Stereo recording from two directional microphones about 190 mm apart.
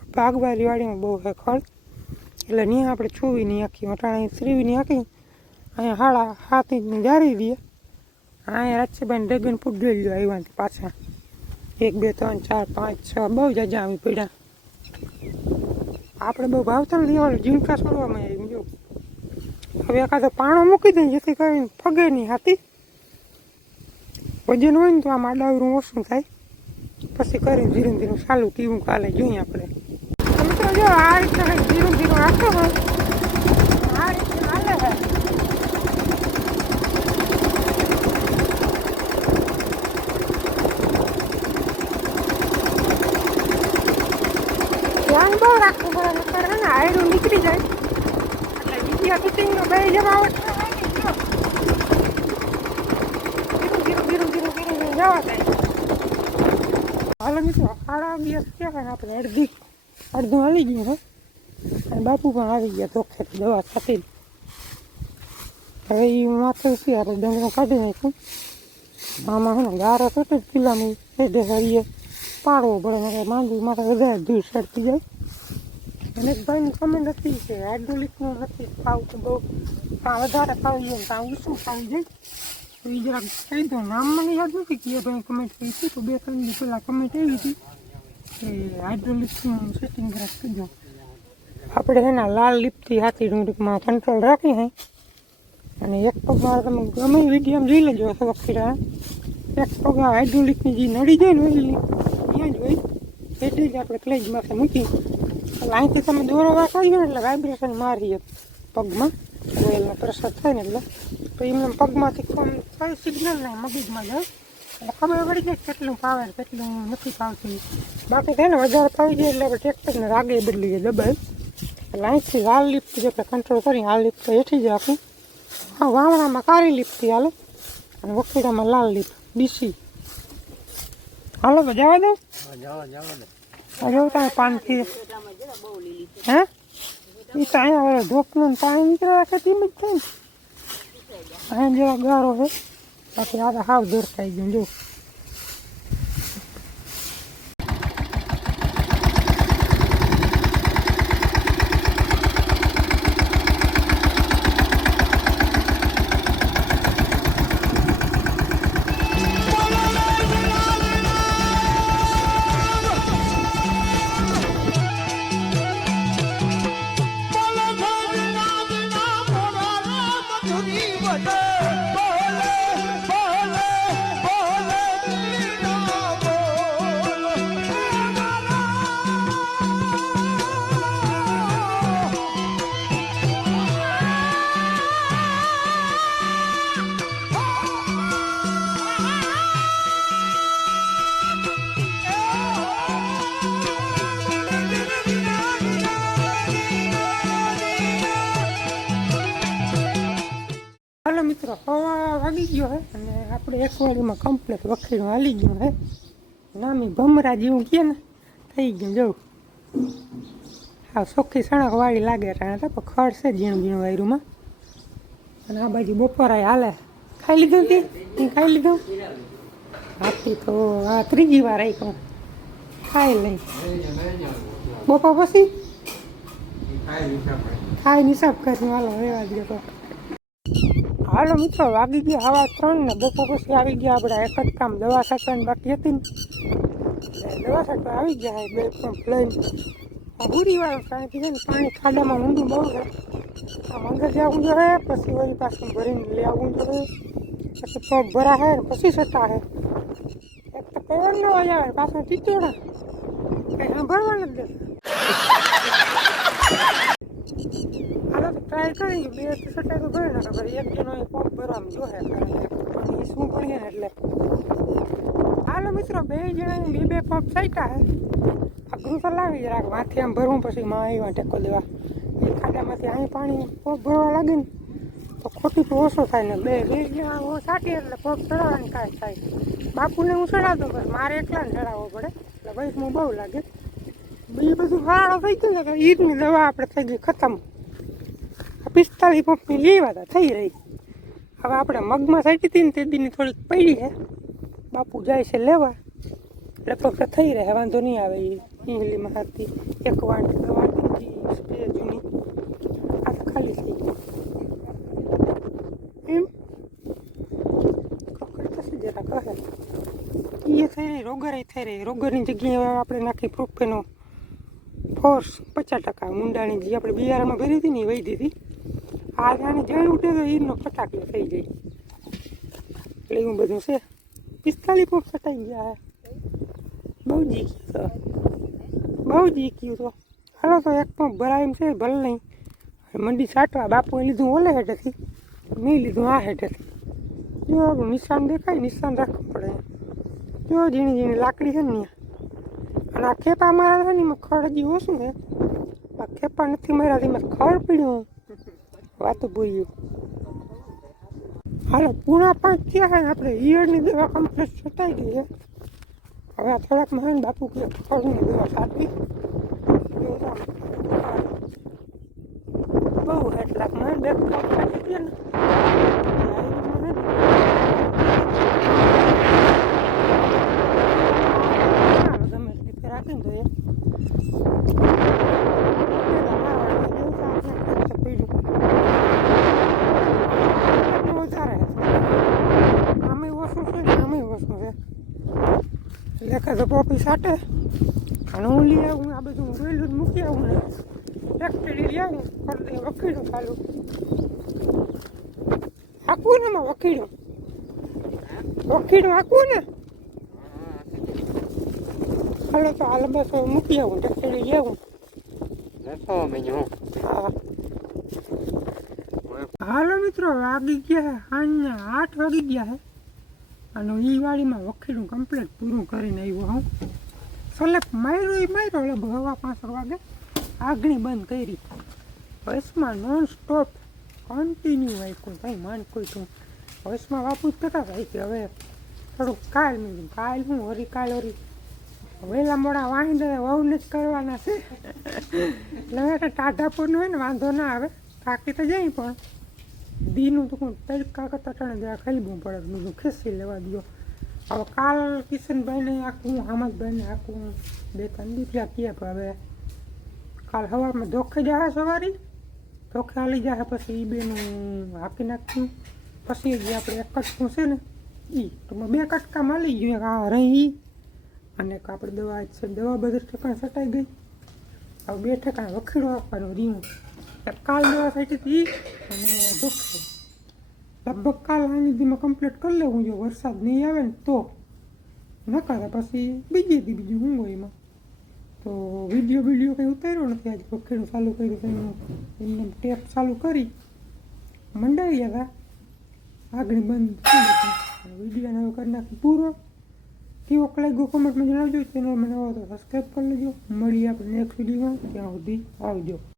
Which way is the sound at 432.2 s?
10° left (ahead or behind).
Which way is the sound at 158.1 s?
10° left (ahead or behind).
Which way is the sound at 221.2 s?
5° right (ahead or behind).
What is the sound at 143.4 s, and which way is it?
Speech, 15° right (ahead or behind).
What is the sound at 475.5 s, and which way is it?
Speech, 15° left (ahead or behind).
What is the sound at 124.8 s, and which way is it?
Speech, 20° left (ahead or behind).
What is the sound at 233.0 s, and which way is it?
Speech, 15° right (ahead or behind).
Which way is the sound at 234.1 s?
15° right (ahead or behind).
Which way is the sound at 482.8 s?
15° left (ahead or behind).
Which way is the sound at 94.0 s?
15° left (ahead or behind).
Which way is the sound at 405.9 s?
10° left (ahead or behind).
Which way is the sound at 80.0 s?
20° left (ahead or behind).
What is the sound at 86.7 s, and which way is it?
Speech, 15° left (ahead or behind).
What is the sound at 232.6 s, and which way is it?
A woman's voice, 25° right (ahead or behind).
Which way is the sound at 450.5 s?
10° left (ahead or behind).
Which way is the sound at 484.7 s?
15° left (ahead or behind).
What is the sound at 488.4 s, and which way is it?
Speech, 15° left (ahead or behind).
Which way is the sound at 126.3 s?
Centre (ahead or behind).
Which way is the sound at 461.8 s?
15° left (ahead or behind).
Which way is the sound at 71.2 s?
15° right (ahead or behind).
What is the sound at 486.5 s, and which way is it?
Speech, 15° left (ahead or behind).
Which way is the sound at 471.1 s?
15° left (ahead or behind).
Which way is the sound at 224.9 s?
25° right (ahead or behind).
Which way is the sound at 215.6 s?
55° right (ahead or behind).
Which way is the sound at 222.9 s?
25° right (ahead or behind).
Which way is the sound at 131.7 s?
35° left (ahead or behind).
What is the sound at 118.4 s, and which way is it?
Speech, centre (ahead or behind).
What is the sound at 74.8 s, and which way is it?
Speech, 20° right (ahead or behind).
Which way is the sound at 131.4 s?
15° left (ahead or behind).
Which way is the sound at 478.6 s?
15° left (ahead or behind).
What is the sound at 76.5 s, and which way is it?
Speech, 15° left (ahead or behind).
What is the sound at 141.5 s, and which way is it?
Speech, 5° left (ahead or behind).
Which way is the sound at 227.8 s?
20° right (ahead or behind).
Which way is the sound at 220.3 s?
20° right (ahead or behind).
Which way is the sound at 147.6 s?
5° right (ahead or behind).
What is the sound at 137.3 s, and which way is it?
Speech, 20° left (ahead or behind).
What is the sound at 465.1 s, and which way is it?
Speech, 15° left (ahead or behind).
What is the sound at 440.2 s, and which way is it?
Speech, 10° left (ahead or behind).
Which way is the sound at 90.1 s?
50° right (ahead or behind).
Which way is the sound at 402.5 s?
35° right (ahead or behind).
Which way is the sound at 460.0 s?
15° right (ahead or behind).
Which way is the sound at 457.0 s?
10° left (ahead or behind).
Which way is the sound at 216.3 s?
20° right (ahead or behind).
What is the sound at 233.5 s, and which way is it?
Speech, 30° right (ahead or behind).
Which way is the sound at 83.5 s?
10° left (ahead or behind).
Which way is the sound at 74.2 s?
5° right (ahead or behind).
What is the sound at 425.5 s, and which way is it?
Speech, 10° left (ahead or behind).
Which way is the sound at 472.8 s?
15° left (ahead or behind).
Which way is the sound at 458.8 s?
15° left (ahead or behind).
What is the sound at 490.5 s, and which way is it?
Speech, 15° left (ahead or behind).